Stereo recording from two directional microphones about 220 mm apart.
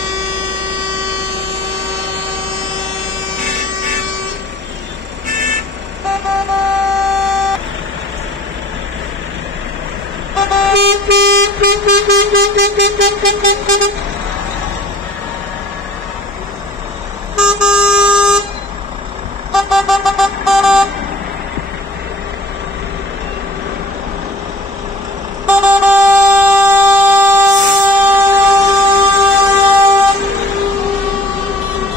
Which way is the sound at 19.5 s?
Centre (ahead or behind).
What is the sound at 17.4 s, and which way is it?
Vehicle, 5° right (ahead or behind).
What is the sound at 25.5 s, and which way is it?
Music, 5° right (ahead or behind).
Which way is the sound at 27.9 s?
10° right (ahead or behind).